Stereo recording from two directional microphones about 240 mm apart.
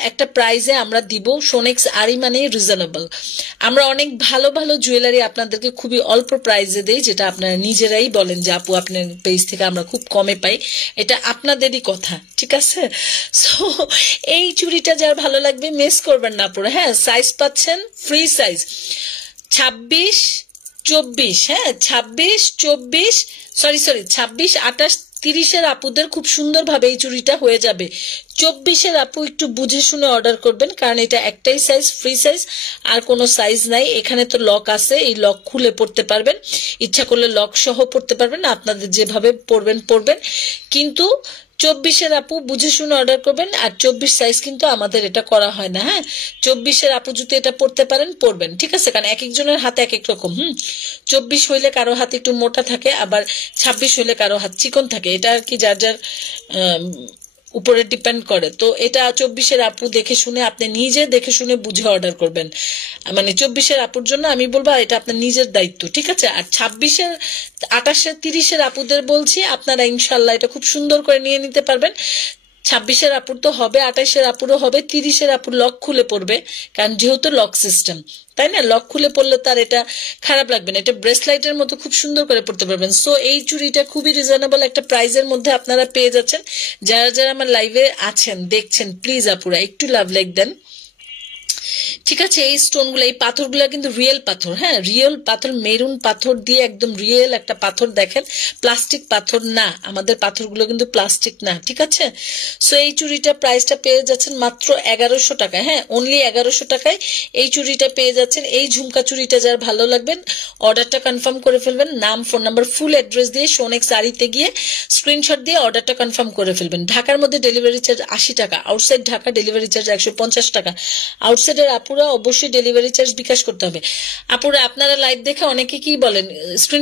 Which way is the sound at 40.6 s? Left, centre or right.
Centre.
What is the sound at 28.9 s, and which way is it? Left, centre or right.
Speech, centre.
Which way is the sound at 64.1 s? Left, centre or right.
Centre.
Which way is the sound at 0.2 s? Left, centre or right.
Centre.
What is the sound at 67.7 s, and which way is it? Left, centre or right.
Speech, centre.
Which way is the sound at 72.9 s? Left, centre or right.
Centre.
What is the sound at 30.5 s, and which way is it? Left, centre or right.
A woman's voice, centre.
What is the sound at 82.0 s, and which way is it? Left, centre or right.
Speech, centre.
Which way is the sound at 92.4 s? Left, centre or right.
Centre.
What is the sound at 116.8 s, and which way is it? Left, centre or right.
A woman's voice, centre.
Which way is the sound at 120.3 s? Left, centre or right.
Centre.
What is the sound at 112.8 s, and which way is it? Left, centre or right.
A woman's voice, centre.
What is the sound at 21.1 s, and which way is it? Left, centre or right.
A woman's voice, centre.